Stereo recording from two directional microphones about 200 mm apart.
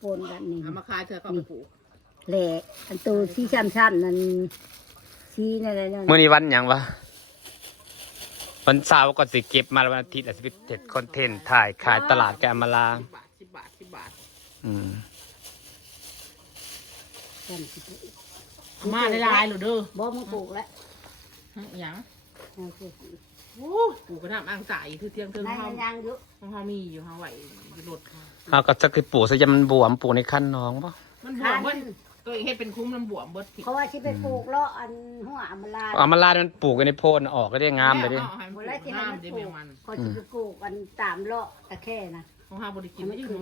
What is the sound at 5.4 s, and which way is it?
Speech, 10° left (ahead or behind).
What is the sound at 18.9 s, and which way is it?
Speech, centre (ahead or behind).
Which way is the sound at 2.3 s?
10° left (ahead or behind).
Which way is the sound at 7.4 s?
30° left (ahead or behind).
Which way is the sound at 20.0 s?
25° left (ahead or behind).